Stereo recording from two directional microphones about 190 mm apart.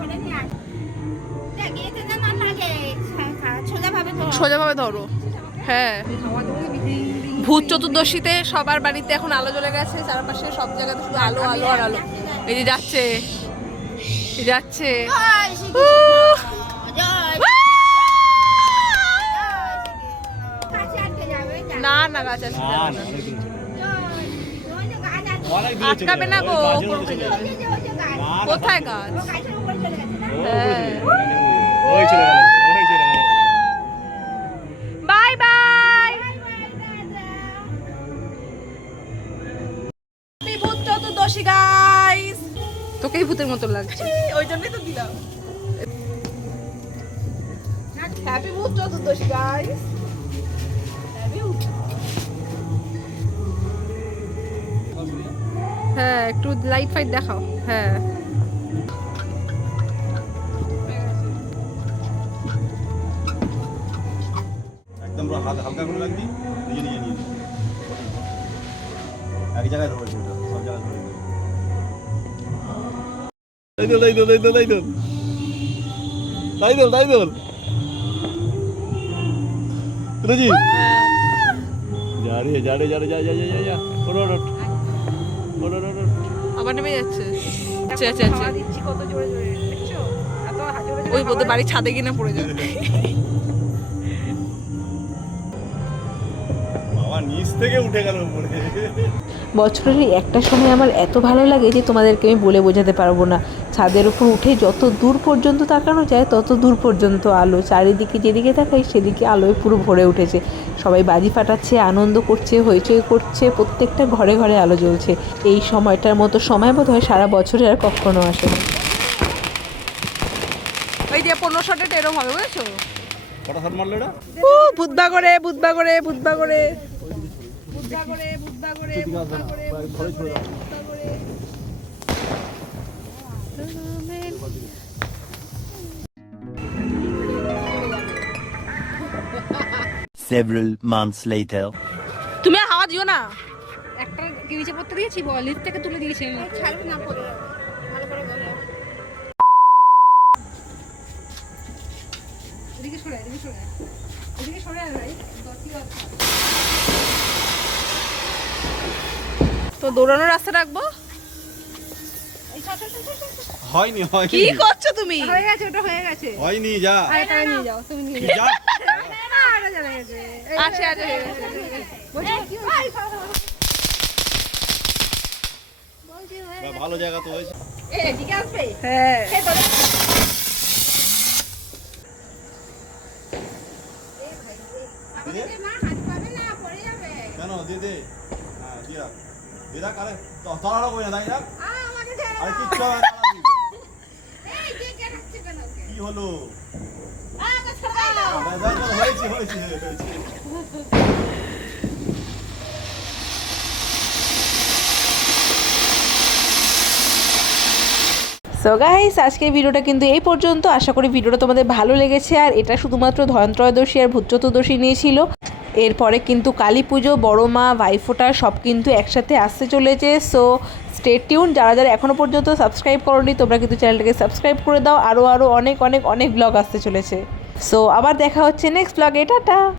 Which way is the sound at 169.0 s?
55° right (ahead or behind).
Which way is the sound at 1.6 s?
40° right (ahead or behind).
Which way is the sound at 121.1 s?
15° left (ahead or behind).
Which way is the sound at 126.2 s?
20° left (ahead or behind).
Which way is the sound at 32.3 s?
Centre (ahead or behind).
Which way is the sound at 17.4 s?
5° left (ahead or behind).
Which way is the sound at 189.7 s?
20° right (ahead or behind).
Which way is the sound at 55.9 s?
10° right (ahead or behind).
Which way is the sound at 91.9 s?
Centre (ahead or behind).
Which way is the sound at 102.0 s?
20° left (ahead or behind).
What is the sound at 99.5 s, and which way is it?
Speech, 20° left (ahead or behind).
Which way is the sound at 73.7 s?
50° right (ahead or behind).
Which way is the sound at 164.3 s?
Centre (ahead or behind).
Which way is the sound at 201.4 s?
10° left (ahead or behind).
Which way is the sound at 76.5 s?
35° right (ahead or behind).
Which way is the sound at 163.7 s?
30° right (ahead or behind).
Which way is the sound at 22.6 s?
40° left (ahead or behind).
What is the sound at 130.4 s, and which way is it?
Speech, 40° right (ahead or behind).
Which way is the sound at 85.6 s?
35° right (ahead or behind).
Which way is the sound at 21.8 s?
5° left (ahead or behind).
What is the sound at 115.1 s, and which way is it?
Speech, 25° left (ahead or behind).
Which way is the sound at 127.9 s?
40° left (ahead or behind).